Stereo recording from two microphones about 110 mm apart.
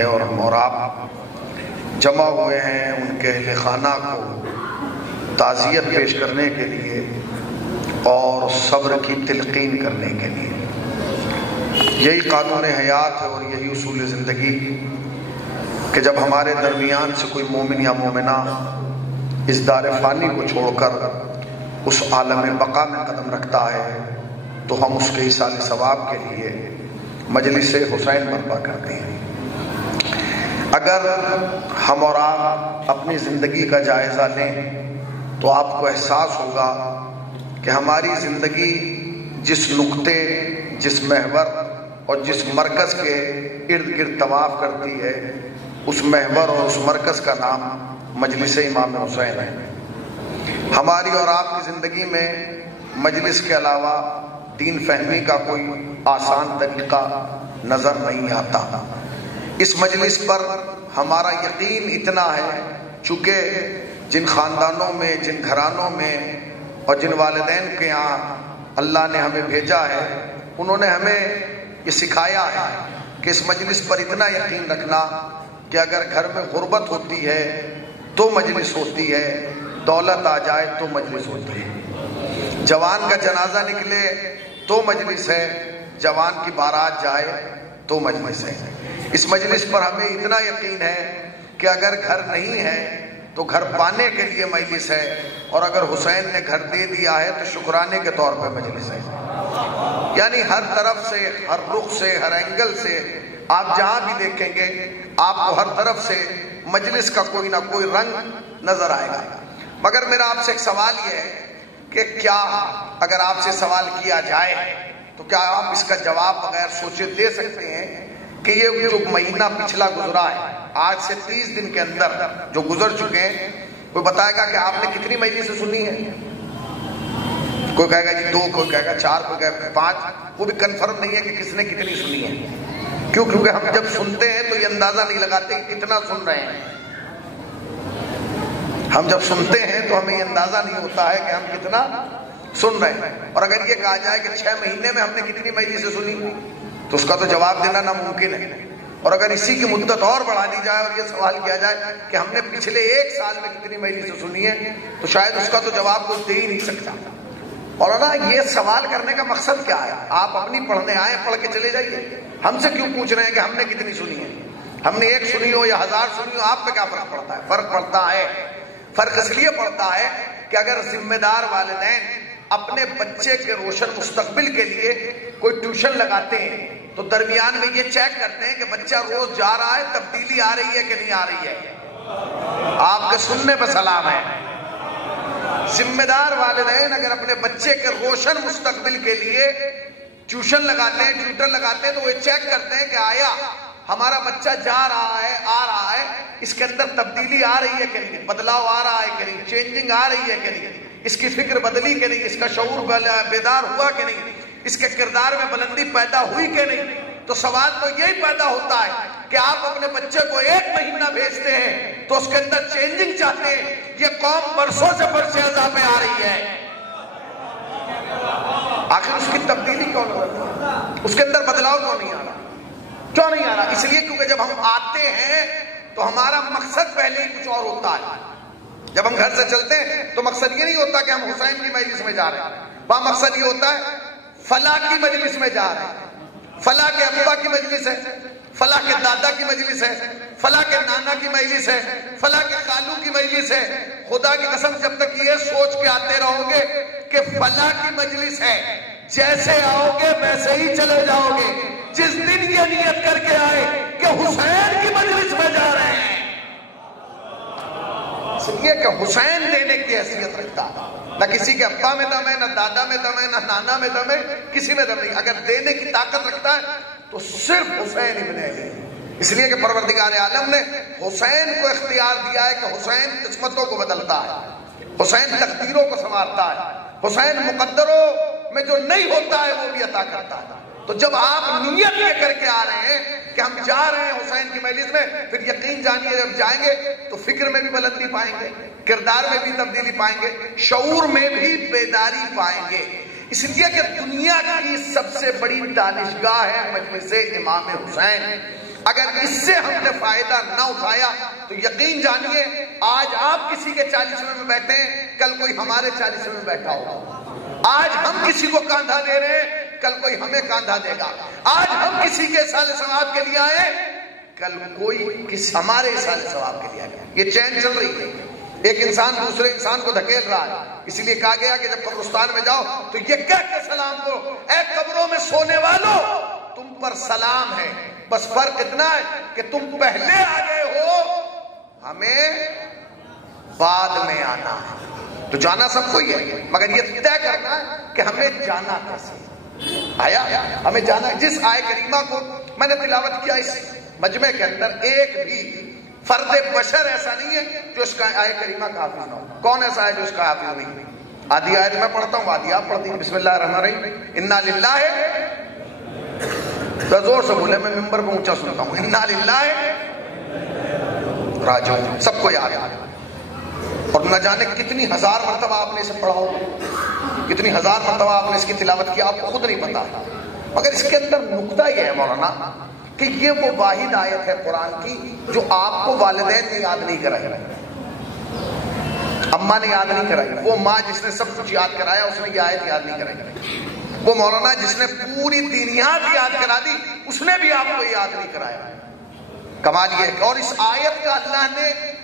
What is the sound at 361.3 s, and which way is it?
A man's voice, 25° right (ahead or behind).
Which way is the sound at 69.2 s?
25° right (ahead or behind).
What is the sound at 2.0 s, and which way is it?
A man's voice, 25° right (ahead or behind).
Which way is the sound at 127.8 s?
25° right (ahead or behind).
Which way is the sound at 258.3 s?
25° right (ahead or behind).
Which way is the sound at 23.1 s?
25° right (ahead or behind).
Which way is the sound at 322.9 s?
25° right (ahead or behind).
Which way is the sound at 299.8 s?
25° right (ahead or behind).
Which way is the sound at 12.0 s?
25° right (ahead or behind).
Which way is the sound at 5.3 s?
25° right (ahead or behind).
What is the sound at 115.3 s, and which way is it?
A man's voice, 25° right (ahead or behind).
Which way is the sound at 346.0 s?
25° right (ahead or behind).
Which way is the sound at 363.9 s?
25° right (ahead or behind).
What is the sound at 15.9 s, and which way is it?
A man's voice, 25° right (ahead or behind).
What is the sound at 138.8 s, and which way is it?
A man's voice, 25° right (ahead or behind).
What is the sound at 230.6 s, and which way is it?
A man's voice, 25° right (ahead or behind).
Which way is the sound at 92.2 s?
25° right (ahead or behind).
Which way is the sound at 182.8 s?
25° right (ahead or behind).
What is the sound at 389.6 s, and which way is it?
A man's voice, 25° right (ahead or behind).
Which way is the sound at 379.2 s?
25° right (ahead or behind).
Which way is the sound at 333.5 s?
25° right (ahead or behind).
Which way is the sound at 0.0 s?
25° right (ahead or behind).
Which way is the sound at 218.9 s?
25° right (ahead or behind).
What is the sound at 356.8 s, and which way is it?
A man's voice, 25° right (ahead or behind).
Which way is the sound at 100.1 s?
25° right (ahead or behind).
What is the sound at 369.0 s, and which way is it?
A man's voice, 25° right (ahead or behind).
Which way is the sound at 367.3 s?
25° right (ahead or behind).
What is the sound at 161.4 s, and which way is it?
A man's voice, 25° right (ahead or behind).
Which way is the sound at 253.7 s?
25° right (ahead or behind).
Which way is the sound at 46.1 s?
25° right (ahead or behind).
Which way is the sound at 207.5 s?
25° right (ahead or behind).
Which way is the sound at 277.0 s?
25° right (ahead or behind).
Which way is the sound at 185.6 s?
25° right (ahead or behind).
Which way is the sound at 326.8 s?
25° right (ahead or behind).